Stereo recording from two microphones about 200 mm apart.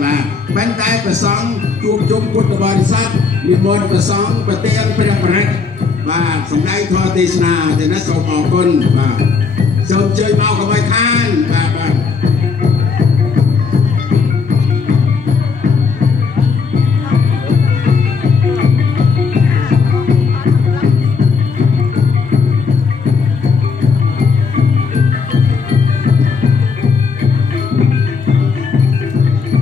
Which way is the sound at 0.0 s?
40° right (ahead or behind).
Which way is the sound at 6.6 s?
35° right (ahead or behind).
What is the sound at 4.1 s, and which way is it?
A man's voice, 35° right (ahead or behind).